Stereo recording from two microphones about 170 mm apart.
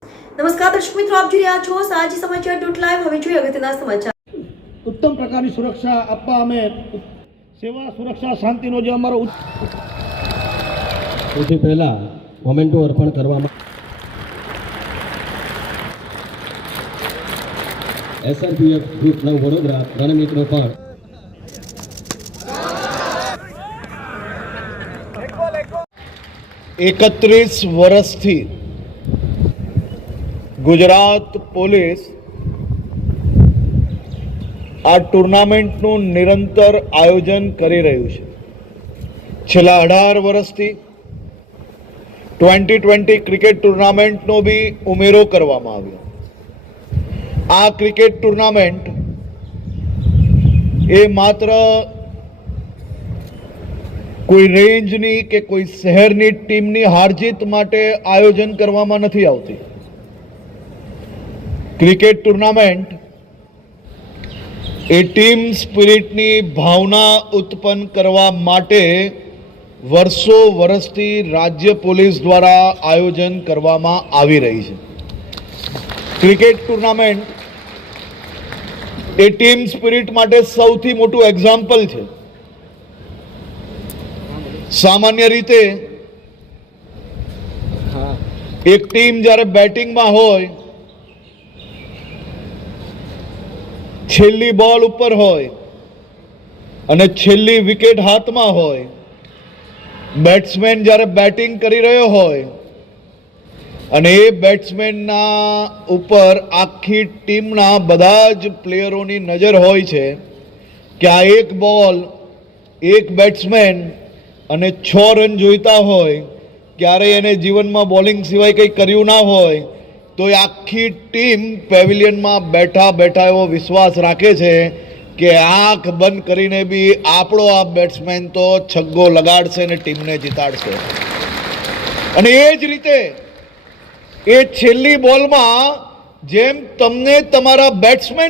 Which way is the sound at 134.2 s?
50° left (ahead or behind).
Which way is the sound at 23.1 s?
5° left (ahead or behind).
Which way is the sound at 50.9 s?
50° left (ahead or behind).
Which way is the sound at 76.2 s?
50° left (ahead or behind).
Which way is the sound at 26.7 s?
50° left (ahead or behind).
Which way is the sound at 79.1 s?
50° left (ahead or behind).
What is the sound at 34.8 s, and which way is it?
A man's voice, 50° left (ahead or behind).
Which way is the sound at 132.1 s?
50° left (ahead or behind).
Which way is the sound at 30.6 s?
50° left (ahead or behind).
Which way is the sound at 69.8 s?
50° left (ahead or behind).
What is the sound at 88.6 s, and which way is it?
A man's voice, 55° left (ahead or behind).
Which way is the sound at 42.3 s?
50° left (ahead or behind).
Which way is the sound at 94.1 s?
50° left (ahead or behind).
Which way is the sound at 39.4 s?
50° left (ahead or behind).